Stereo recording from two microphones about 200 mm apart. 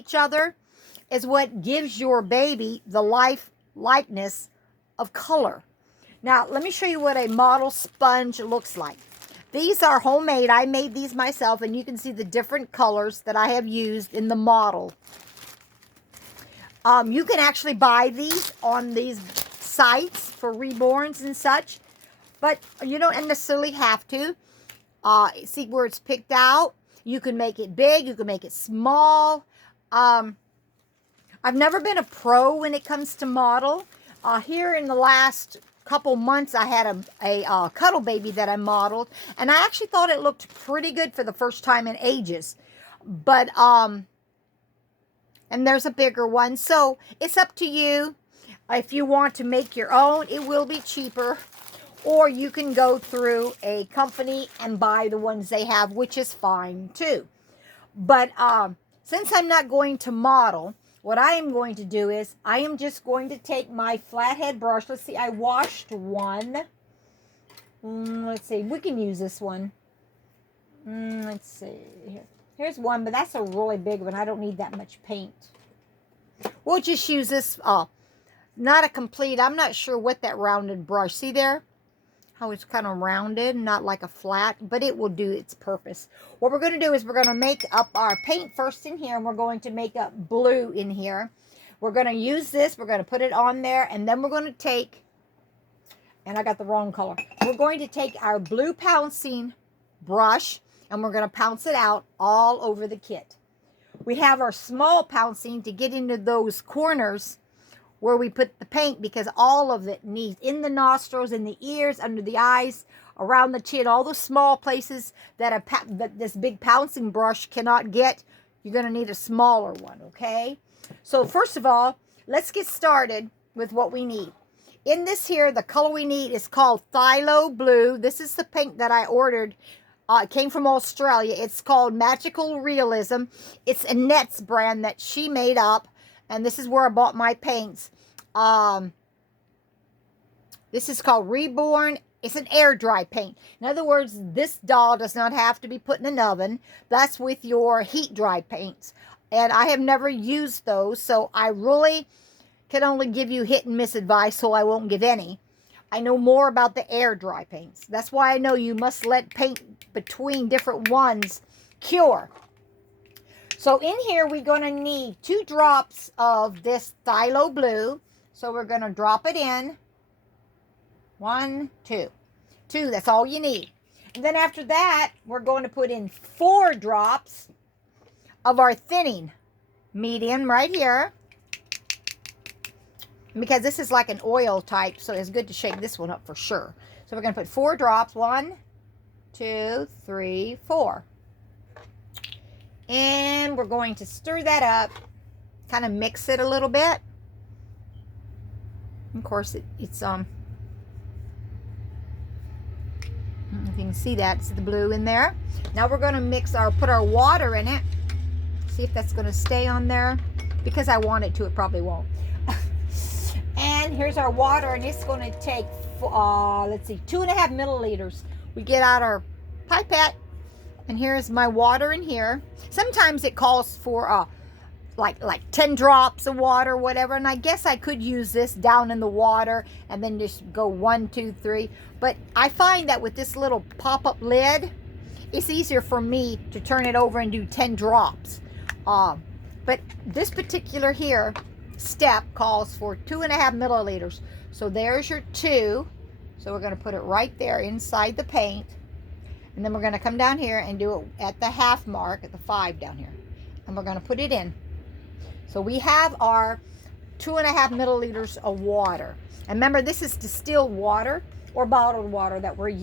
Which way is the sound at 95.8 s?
15° left (ahead or behind).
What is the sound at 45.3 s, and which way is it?
A woman's voice, 15° left (ahead or behind).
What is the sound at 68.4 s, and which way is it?
A woman's voice, 15° left (ahead or behind).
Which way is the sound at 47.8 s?
15° left (ahead or behind).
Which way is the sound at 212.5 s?
15° left (ahead or behind).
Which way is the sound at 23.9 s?
20° left (ahead or behind).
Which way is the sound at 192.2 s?
15° left (ahead or behind).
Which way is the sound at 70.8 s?
15° left (ahead or behind).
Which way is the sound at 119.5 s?
15° left (ahead or behind).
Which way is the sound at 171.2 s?
15° left (ahead or behind).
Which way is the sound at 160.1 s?
15° left (ahead or behind).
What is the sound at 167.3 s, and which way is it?
Speech, 20° left (ahead or behind).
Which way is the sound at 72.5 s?
15° left (ahead or behind).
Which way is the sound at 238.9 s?
15° left (ahead or behind).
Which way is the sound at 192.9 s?
15° left (ahead or behind).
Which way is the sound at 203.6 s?
15° left (ahead or behind).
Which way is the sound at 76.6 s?
15° left (ahead or behind).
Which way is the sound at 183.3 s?
20° left (ahead or behind).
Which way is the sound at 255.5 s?
20° left (ahead or behind).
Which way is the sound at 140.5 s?
20° left (ahead or behind).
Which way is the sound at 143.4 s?
20° left (ahead or behind).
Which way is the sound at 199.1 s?
15° left (ahead or behind).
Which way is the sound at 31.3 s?
15° left (ahead or behind).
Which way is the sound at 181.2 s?
Centre (ahead or behind).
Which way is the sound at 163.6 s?
15° left (ahead or behind).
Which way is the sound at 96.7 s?
20° left (ahead or behind).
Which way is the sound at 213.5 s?
15° left (ahead or behind).